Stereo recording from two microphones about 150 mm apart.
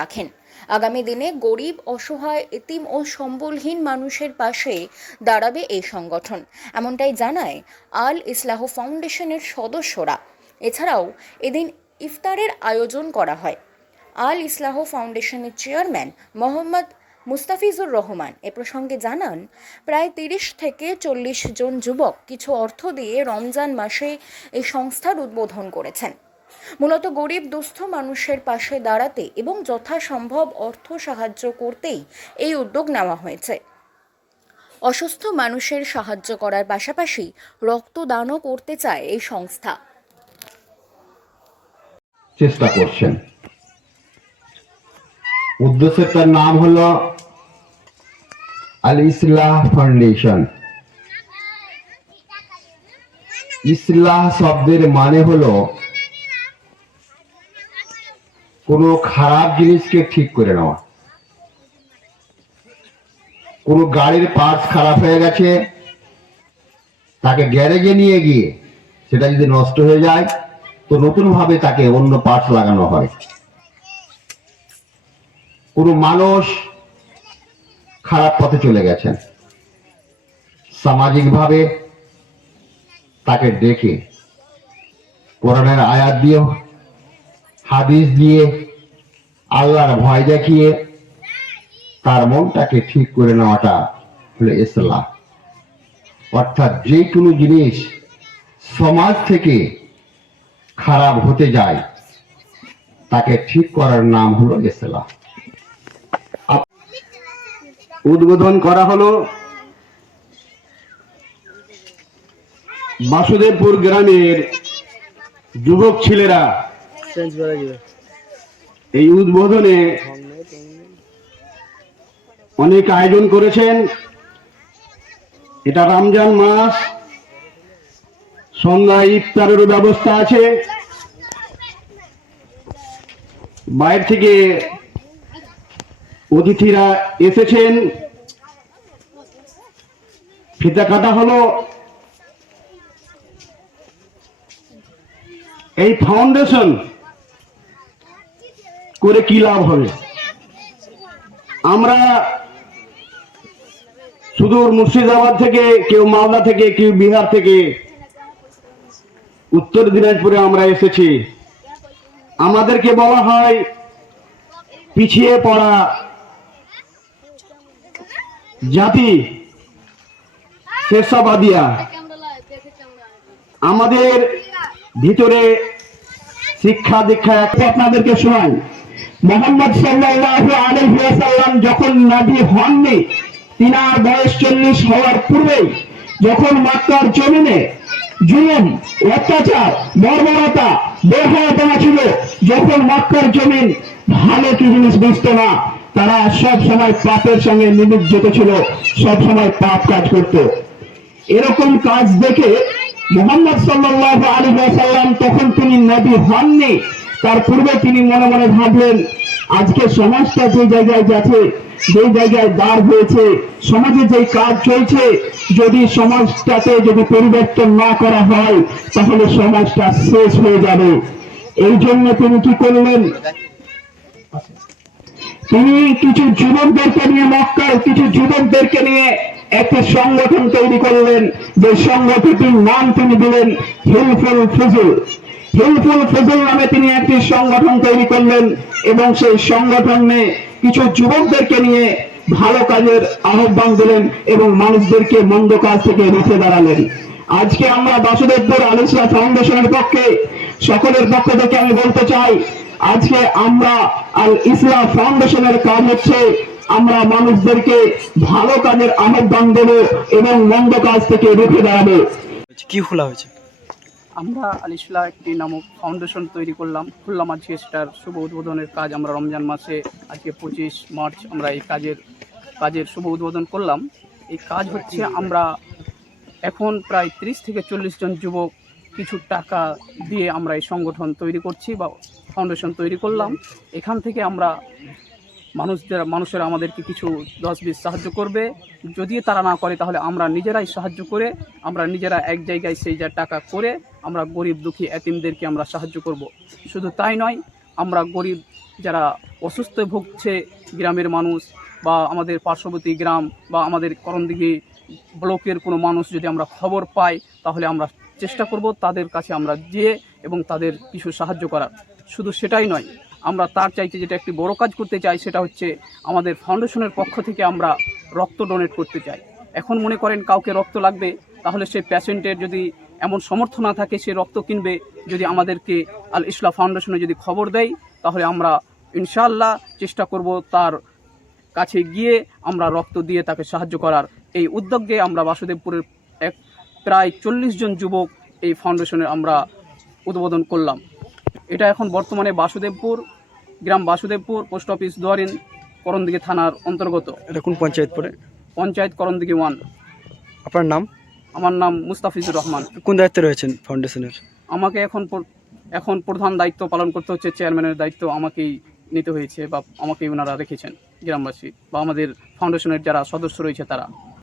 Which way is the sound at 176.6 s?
35° right (ahead or behind).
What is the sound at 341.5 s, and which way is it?
Speech, 10° right (ahead or behind).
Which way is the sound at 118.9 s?
30° right (ahead or behind).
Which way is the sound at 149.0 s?
30° right (ahead or behind).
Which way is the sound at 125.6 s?
35° right (ahead or behind).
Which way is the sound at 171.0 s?
30° right (ahead or behind).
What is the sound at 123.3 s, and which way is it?
A man's voice, 35° right (ahead or behind).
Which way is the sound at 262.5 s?
5° right (ahead or behind).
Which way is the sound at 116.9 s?
20° right (ahead or behind).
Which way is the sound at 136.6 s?
35° right (ahead or behind).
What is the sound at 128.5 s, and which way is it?
A man's voice, 35° right (ahead or behind).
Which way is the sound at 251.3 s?
45° right (ahead or behind).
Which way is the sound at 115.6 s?
30° right (ahead or behind).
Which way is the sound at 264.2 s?
10° right (ahead or behind).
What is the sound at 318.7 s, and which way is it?
Speech, 15° right (ahead or behind).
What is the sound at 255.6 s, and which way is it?
A man's voice, 40° right (ahead or behind).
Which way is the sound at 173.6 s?
30° right (ahead or behind).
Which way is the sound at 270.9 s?
15° right (ahead or behind).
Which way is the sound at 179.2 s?
30° right (ahead or behind).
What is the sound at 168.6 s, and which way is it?
A man's voice, 35° right (ahead or behind).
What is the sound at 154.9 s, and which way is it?
A man's voice, 35° right (ahead or behind).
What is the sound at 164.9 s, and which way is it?
A man's voice, 35° right (ahead or behind).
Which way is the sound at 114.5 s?
60° right (ahead or behind).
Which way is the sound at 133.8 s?
35° right (ahead or behind).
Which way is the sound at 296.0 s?
10° right (ahead or behind).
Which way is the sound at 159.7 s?
35° right (ahead or behind).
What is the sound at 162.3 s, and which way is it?
A man's voice, 35° right (ahead or behind).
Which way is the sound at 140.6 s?
35° right (ahead or behind).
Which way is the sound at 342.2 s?
10° right (ahead or behind).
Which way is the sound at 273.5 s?
10° right (ahead or behind).